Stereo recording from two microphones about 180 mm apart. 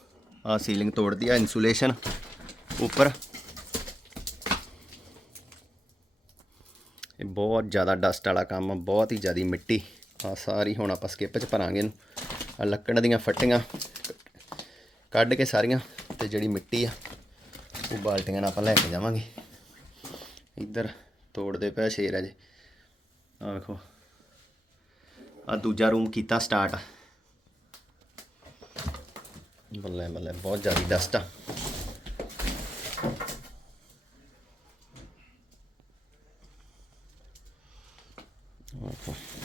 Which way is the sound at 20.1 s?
Centre (ahead or behind).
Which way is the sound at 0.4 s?
Centre (ahead or behind).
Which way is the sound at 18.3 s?
Centre (ahead or behind).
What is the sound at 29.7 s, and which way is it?
Speech, 5° left (ahead or behind).